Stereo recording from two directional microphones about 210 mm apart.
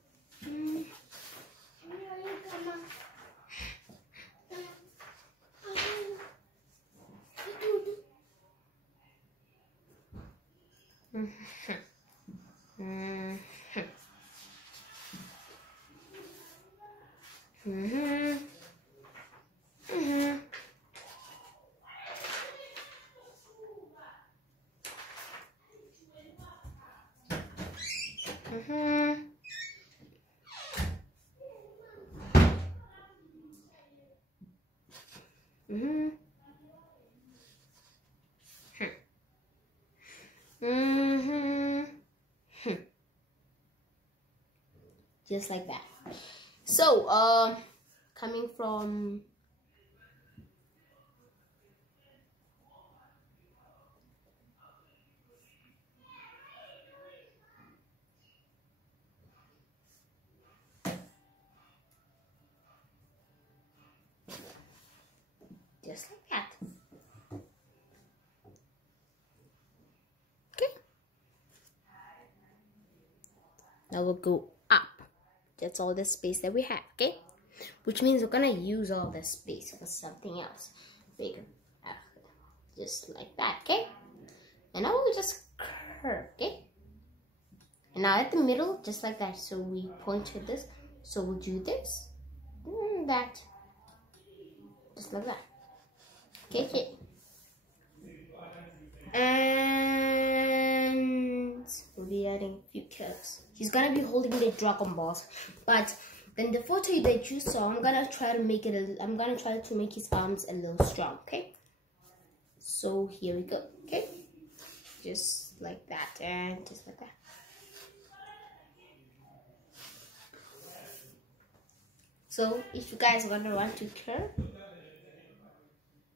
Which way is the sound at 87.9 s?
15° left (ahead or behind).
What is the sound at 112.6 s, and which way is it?
Speech, 30° left (ahead or behind).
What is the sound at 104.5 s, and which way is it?
A woman's voice, 30° left (ahead or behind).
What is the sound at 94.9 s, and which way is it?
Speech, 20° left (ahead or behind).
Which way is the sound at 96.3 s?
25° left (ahead or behind).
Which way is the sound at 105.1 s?
35° left (ahead or behind).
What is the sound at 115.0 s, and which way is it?
A woman's voice, 35° left (ahead or behind).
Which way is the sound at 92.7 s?
20° left (ahead or behind).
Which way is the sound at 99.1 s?
40° left (ahead or behind).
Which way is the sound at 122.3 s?
35° left (ahead or behind).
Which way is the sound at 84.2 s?
20° left (ahead or behind).